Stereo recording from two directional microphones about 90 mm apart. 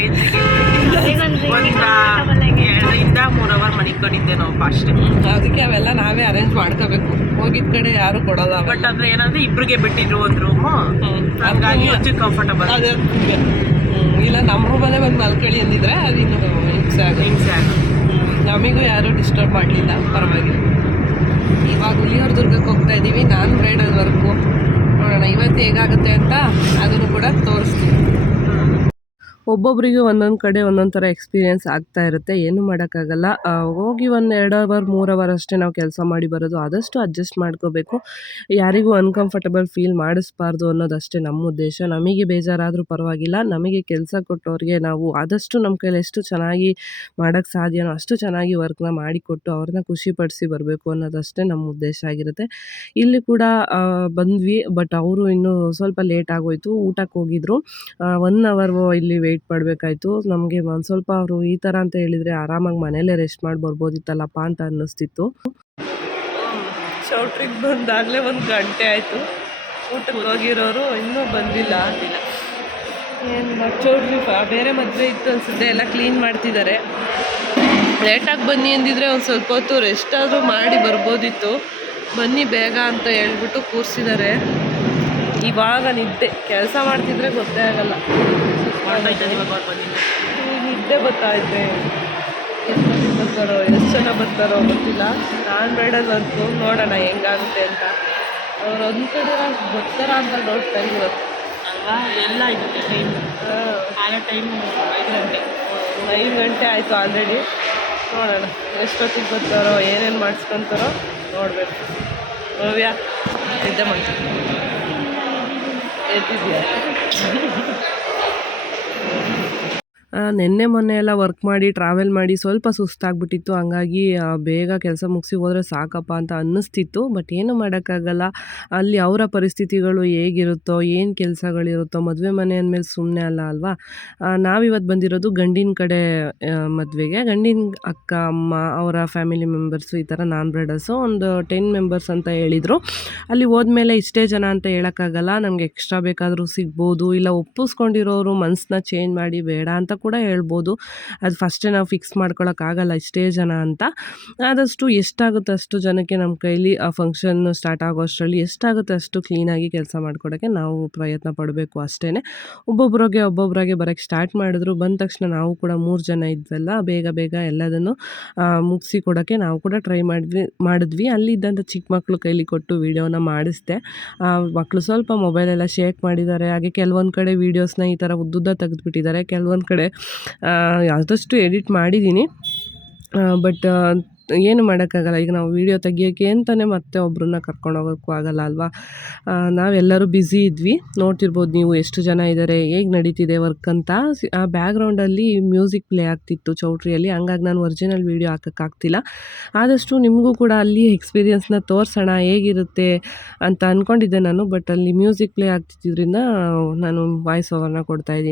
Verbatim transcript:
ಎರಡರಿಂದ ಮೂರ್ ಅವರ್ ಮನಿಕೊಂಡಿದ್ದೆ ನಾವು ಫಾಸ್ಟ್. ಅದಕ್ಕೆ ಅವೆಲ್ಲ ನಾವೇ ಅರೇಂಜ್ ಮಾಡ್ಕೋಬೇಕು. ಹೋಗಿದ್ ಕಡೆ ಯಾರು ಕೊಡಲ್ಲ. ಬಟ್ ಅಂದ್ರೆ ಏನಂದ್ರೆ ಇಬ್ರಿಗೆ ಬಿಟ್ಟಿದ್ರು ಒಂದ್ ರೂಮ್, ಹಾಗಾಗಿ ಹೆಚ್ಚು ಕಂಫರ್ಟಬಲ್. ಅದೇ ಇಲ್ಲ ನಮ್ಮ ರೂಮಲ್ಲೇ ಬಂದು ಮಲ್ಕೊಳ್ಳಿ ಅಂದಿದ್ರೆ ಅದು ಇನ್ನು ಹಿಂಸೆ ಆಗ ಹಿಂಸೆ ಆಗ ನಮಗೂ ಯಾರು ಡಿಸ್ಟರ್ಬ್ ಮಾಡಲಿಲ್ಲ, ಪರವಾಗಿಲ್ಲ. ಇವಾಗ ಹುಲಿಯೂರು ದುರ್ಗಕ್ಕೆ ಹೋಗ್ತಾ ಇದ್ದೀವಿ, ನಾನ್ ಬ್ರೈಡಲ್ ವರ್ಕು. ನೋಡೋಣ ಇವತ್ತು ಹೇಗಾಗುತ್ತೆ ಅಂತ ಅದನ್ನು ಕೂಡ ತೋರಿಸ್ತೀವಿ. ಒಬ್ಬೊಬ್ಬರಿಗೂ ಒಂದೊಂದು ಕಡೆ ಒಂದೊಂದು ಥರ ಎಕ್ಸ್ಪೀರಿಯೆನ್ಸ್ ಆಗ್ತಾ ಇರುತ್ತೆ, ಏನೂ ಮಾಡೋಕ್ಕಾಗಲ್ಲ. ಹೋಗಿ ಒಂದು ಎರಡು ಅವರ್ ಮೂರು ಅವರ್ ಅಷ್ಟೇ ನಾವು ಕೆಲಸ ಮಾಡಿ ಬರೋದು, ಆದಷ್ಟು ಅಡ್ಜಸ್ಟ್ ಮಾಡ್ಕೋಬೇಕು. ಯಾರಿಗೂ ಅನ್ಕಂಫರ್ಟಬಲ್ ಫೀಲ್ ಮಾಡಿಸ್ಬಾರ್ದು ಅನ್ನೋದಷ್ಟೇ ನಮ್ಮ ಉದ್ದೇಶ. ನಮಗೆ ಬೇಜಾರಾದರೂ ಪರವಾಗಿಲ್ಲ, ನಮಗೆ ಕೆಲಸ ಕೊಟ್ಟವ್ರಿಗೆ ನಾವು ಆದಷ್ಟು ನಮ್ಮ ಕೈಲಿ ಎಷ್ಟು ಚೆನ್ನಾಗಿ ಮಾಡೋಕ್ಕೆ ಸಾಧ್ಯನೋ ಅಷ್ಟು ಚೆನ್ನಾಗಿ ವರ್ಕ್ನ ಮಾಡಿಕೊಟ್ಟು ಅವ್ರನ್ನ ಖುಷಿಪಡಿಸಿ ಬರಬೇಕು ಅನ್ನೋದಷ್ಟೇ ನಮ್ಮ ಉದ್ದೇಶ ಆಗಿರುತ್ತೆ. ಇಲ್ಲಿ ಕೂಡ ಬಂದ್ವಿ, ಬಟ್ ಅವರು ಇನ್ನೂ ಸ್ವಲ್ಪ ಲೇಟ್ ಆಗೋಯ್ತು. ಊಟಕ್ಕೆ ಹೋಗಿದ್ರು, ಒನ್ ಅವರ್ ಇಲ್ಲಿ ವೆಯ್ಟ್ ಮಾಡಬೇಕಾಯ್ತು. ನಮಗೆ ಒಂದು ಸ್ವಲ್ಪ ಅವರು ಈ ಥರ ಅಂತ ಹೇಳಿದರೆ ಆರಾಮಾಗಿ ಮನೇಲೇ ರೆಸ್ಟ್ ಮಾಡಿ ಬರ್ಬೋದಿತ್ತಲ್ಲಪ್ಪ ಅಂತ ಅನ್ನಿಸ್ತಿತ್ತು. ಚೌಟ್ರಿಗೆ ಬಂದಾಗಲೇ ಒಂದು ಗಂಟೆ ಆಯಿತು. ಊಟಕ್ಕೆ ಹೋಗಿರೋರು ಇನ್ನೂ ಬಂದಿಲ್ಲ. ಆಗಿಲ್ಲ ಏನು ಚೌಟ್ರಿ ಬೇರೆ ಮದುವೆ ಇತ್ತು ಅನಿಸುತ್ತೆ, ಎಲ್ಲ ಕ್ಲೀನ್ ಮಾಡ್ತಿದ್ದಾರೆ. ಲೇಟಾಗಿ ಬನ್ನಿ ಅಂದಿದ್ರೆ ಒಂದು ಸ್ವಲ್ಪ ಹೊತ್ತು ರೆಸ್ಟ್ ಆದರೂ ಮಾಡಿ ಬರ್ಬೋದಿತ್ತು. ಬನ್ನಿ ಬೇಗ ಅಂತ ಹೇಳ್ಬಿಟ್ಟು ಕೂರಿಸಿದ್ದಾರೆ. ಇವಾಗ ನಿದ್ದೆ ಕೆಲಸ ಮಾಡ್ತಿದ್ರೆ ಗೊತ್ತೇ ಆಗಲ್ಲ, ನಿದ್ದೆ ಬರ್ತಾಯಿದ್ದೆ. ಎಷ್ಟು ಬರ್ತಾರೋ ಎಷ್ಟು ಜನ ಬರ್ತಾರೋ ಗೊತ್ತಿಲ್ಲ. ನಾನು ಬ್ರೈಡಲ್ ವರ್ಕು ನೋಡೋಣ ಹೆಂಗಾಗುತ್ತೆ ಅಂತ. ಅವ್ರು ಒಂದು ಕಡೆ ಬರ್ತಾರ ಅಂತ ನೋಡ್ತಾ ಇವತ್ತು ಅಲ್ವಾ, ಎಲ್ಲ ಇರುತ್ತೆ ಟೈಮ್. ಆಗ ಟೈಮು ಐದು ಗಂಟೆ ಐದು ಗಂಟೆ ಆಯಿತು ಆಲ್ರೆಡಿ. ನೋಡೋಣ ಎಷ್ಟೊತ್ತಿಗೆ ಬರ್ತಾರೋ, ಏನೇನು ಮಾಡಿಸ್ಕೊತಾರೋ ನೋಡಬೇಕು. ಭವ್ಯ ನಿದ್ದೆ ಮಾಡ್ತೀನಿ, ಎದ್ದಿದ್ಯಾ? ನೆನ್ನೆ ಮೊನ್ನೆ ಎಲ್ಲ ವರ್ಕ್ ಮಾಡಿ ಟ್ರಾವೆಲ್ ಮಾಡಿ ಸ್ವಲ್ಪ ಸುಸ್ತಾಗ್ಬಿಟ್ಟಿತ್ತು. ಹಂಗಾಗಿ ಬೇಗ ಕೆಲಸ ಮುಗಿಸಿ ಹೋದರೆ ಸಾಕಪ್ಪ ಅಂತ ಅನ್ನಿಸ್ತಿತ್ತು. ಬಟ್ ಏನು ಮಾಡೋಕ್ಕಾಗಲ್ಲ, ಅಲ್ಲಿ ಅವರ ಪರಿಸ್ಥಿತಿಗಳು ಹೇಗಿರುತ್ತೋ, ಏನು ಕೆಲಸಗಳಿರುತ್ತೋ. ಮದುವೆ ಮನೆ ಅಂದಮೇಲೆ ಸುಮ್ಮನೆ ಅಲ್ಲ ಅಲ್ವಾ. ನಾವಿವತ್ತು ಬಂದಿರೋದು ಗಂಡಿನ ಕಡೆ ಮದುವೆಗೆ. ಗಂಡಿನ ಅಕ್ಕ, ಅಮ್ಮ, ಅವರ ಫ್ಯಾಮಿಲಿ ಮೆಂಬರ್ಸು, ಈ ಥರ ನಾನ್ ಬ್ರೈಡಲ್ಸು ಒಂದು ಟೆನ್ ಮೆಂಬರ್ಸ್ ಅಂತ ಹೇಳಿದರು. ಅಲ್ಲಿ ಹೋದ್ಮೇಲೆ ಇಷ್ಟೇ ಜನ ಅಂತ ಹೇಳೋಕ್ಕಾಗಲ್ಲ, ನಮಗೆ ಎಕ್ಸ್ಟ್ರಾ ಬೇಕಾದರೂ ಸಿಗ್ಬೋದು. ಇಲ್ಲ ಒಪ್ಪಿಸ್ಕೊಂಡಿರೋರು ಮನಸ್ಸನ್ನ ಚೇಂಜ್ ಮಾಡಿ ಬೇಡ ಅಂತ ಕೂಡ ಹೇಳ್ಬೋದು. ಅದು ಫಸ್ಟೇ ನಾವು ಫಿಕ್ಸ್ ಮಾಡ್ಕೊಳಕ್ಕಾಗಲ್ಲ ಇಷ್ಟೇ ಜನ ಅಂತ. ಆದಷ್ಟು ಎಷ್ಟಾಗುತ್ತೆ ಅಷ್ಟು ಜನಕ್ಕೆ ನಮ್ಮ ಕೈಲಿ ಆ ಫಂಕ್ಷನ್ ಸ್ಟಾರ್ಟ್ ಆಗೋ ಅಷ್ಟರಲ್ಲಿ ಎಷ್ಟಾಗುತ್ತೆ ಅಷ್ಟು ಕ್ಲೀನಾಗಿ ಕೆಲಸ ಮಾಡ್ಕೊಡೋಕ್ಕೆ ನಾವು ಪ್ರಯತ್ನ ಪಡಬೇಕು ಅಷ್ಟೇ. ಒಬ್ಬೊಬ್ಬರಿಗೆ ಒಬ್ಬೊಬ್ಬರಾಗೆ ಬರೋಕ್ಕೆ ಸ್ಟಾರ್ಟ್ ಮಾಡಿದ್ರು. ಬಂದ ತಕ್ಷಣ ನಾವು ಕೂಡ ಮೂರು ಜನ ಇದ್ವಲ್ಲ, ಬೇಗ ಬೇಗ ಎಲ್ಲದನ್ನು ಮುಗಿಸಿ ಕೊಡೋಕ್ಕೆ ನಾವು ಕೂಡ ಟ್ರೈ ಮಾಡಿದ್ವಿ ಮಾಡಿದ್ವಿ ಅಲ್ಲಿದ್ದಂಥ ಚಿಕ್ಕ ಮಕ್ಕಳು ಕೈಲಿ ಕೊಟ್ಟು ವೀಡಿಯೋನ ಮಾಡಿಸ್ದೆ. ಮಕ್ಕಳು ಸ್ವಲ್ಪ ಮೊಬೈಲೆಲ್ಲ ಶೇಕ್ ಮಾಡಿದ್ದಾರೆ. ಹಾಗೆ ಕೆಲವೊಂದು ಕಡೆ ವೀಡಿಯೋಸ್ನ ಈ ಥರ ಉದ್ದುದ್ದ ತೆಗೆದುಬಿಟ್ಟಿದ್ದಾರೆ. ಕೆಲವೊಂದು ಕಡೆ ಆದಷ್ಟು ಎಡಿಟ್ ಮಾಡಿದ್ದೀನಿ, ಬಟ್ ಏನು ಮಾಡೋಕ್ಕಾಗಲ್ಲ. ಈಗ ನಾವು ವೀಡಿಯೋ ತೆಗಿಯೋಕ್ಕೆ ಅಂತಲೇ ಮತ್ತೆ ಒಬ್ಬರನ್ನ ಕರ್ಕೊಂಡೋಗೋಕ್ಕೂ ಆಗಲ್ಲ ಅಲ್ವಾ. ನಾವೆಲ್ಲರೂ ಬ್ಯುಸಿ ಇದ್ವಿ. ನೋಡ್ತಿರ್ಬೋದು ನೀವು ಎಷ್ಟು ಜನ ಇದ್ದಾರೆ, ಹೇಗೆ ನಡೀತಿದೆ ವರ್ಕ್ ಅಂತ. ಆ ಬ್ಯಾಕ್ಗ್ರೌಂಡಲ್ಲಿ ಮ್ಯೂಸಿಕ್ ಪ್ಲೇ ಆಗ್ತಿತ್ತು ಚೌಟ್ರಿಯಲ್ಲಿ, ಹಂಗಾಗಿ ನಾನು ಒರಿಜಿನಲ್ ವೀಡಿಯೋ ಹಾಕೋಕ್ಕಾಗ್ತಿಲ್ಲ. ಆದಷ್ಟು ನಿಮಗೂ ಕೂಡ ಅಲ್ಲಿ ಎಕ್ಸ್ಪೀರಿಯೆನ್ಸ್ನ ತೋರಿಸೋಣ ಹೇಗಿರುತ್ತೆ ಅಂತ ಅಂದ್ಕೊಂಡಿದ್ದೆ ನಾನು. ಬಟ್ ಅಲ್ಲಿ ಮ್ಯೂಸಿಕ್ ಪ್ಲೇ ಆಗ್ತಿದ್ದರಿಂದ ನಾನು ವಾಯ್ಸ್ ಓವರ್ನ ಕೊಡ್ತಾಯಿದ್ದೀನಿ.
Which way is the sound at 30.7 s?
30° left (ahead or behind).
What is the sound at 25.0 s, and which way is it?
Vehicle, 55° right (ahead or behind).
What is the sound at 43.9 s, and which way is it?
Speech, 45° left (ahead or behind).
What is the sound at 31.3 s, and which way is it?
Speech, 45° left (ahead or behind).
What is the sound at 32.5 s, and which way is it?
Speech, 30° left (ahead or behind).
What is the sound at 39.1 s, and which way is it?
Speech, 50° left (ahead or behind).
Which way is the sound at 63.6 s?
45° left (ahead or behind).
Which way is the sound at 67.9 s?
20° left (ahead or behind).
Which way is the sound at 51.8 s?
40° left (ahead or behind).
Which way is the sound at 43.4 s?
25° left (ahead or behind).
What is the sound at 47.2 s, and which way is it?
Speech, 50° left (ahead or behind).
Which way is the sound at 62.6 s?
20° left (ahead or behind).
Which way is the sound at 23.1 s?
60° right (ahead or behind).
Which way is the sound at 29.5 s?
55° left (ahead or behind).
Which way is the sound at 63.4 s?
20° left (ahead or behind).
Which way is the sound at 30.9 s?
60° left (ahead or behind).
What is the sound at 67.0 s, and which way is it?
Speech, 35° left (ahead or behind).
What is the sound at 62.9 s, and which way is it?
Speech, 35° left (ahead or behind).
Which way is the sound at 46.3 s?
40° left (ahead or behind).